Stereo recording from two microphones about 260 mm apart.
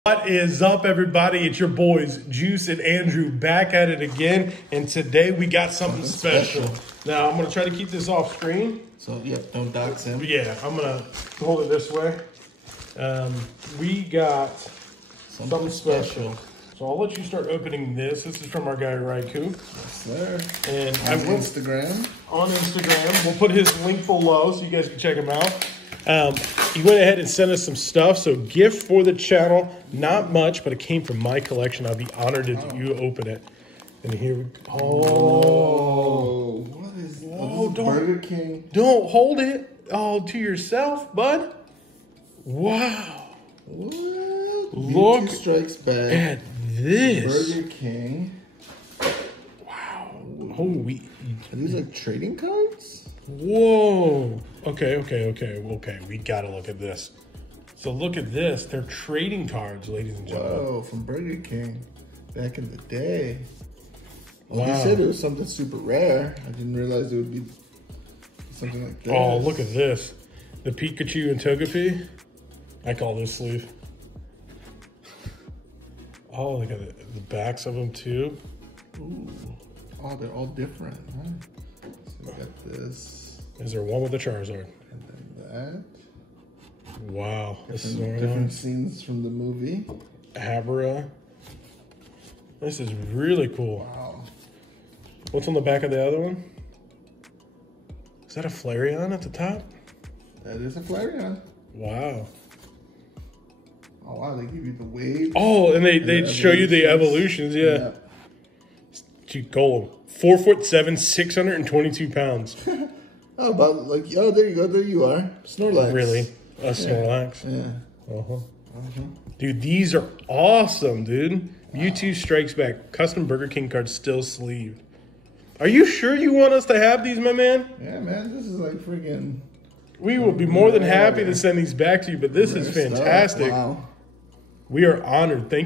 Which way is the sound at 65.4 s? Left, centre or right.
Right.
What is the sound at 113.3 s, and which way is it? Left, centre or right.
Speech, right.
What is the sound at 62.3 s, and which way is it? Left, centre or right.
Speech, right.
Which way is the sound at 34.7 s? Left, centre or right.
Right.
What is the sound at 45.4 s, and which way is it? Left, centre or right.
Speech, right.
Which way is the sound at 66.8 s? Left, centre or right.
Right.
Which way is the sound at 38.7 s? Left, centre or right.
Centre.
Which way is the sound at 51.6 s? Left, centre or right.
Right.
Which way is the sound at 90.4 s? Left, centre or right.
Centre.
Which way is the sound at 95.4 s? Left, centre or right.
Centre.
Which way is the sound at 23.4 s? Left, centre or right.
Centre.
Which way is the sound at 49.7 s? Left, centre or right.
Centre.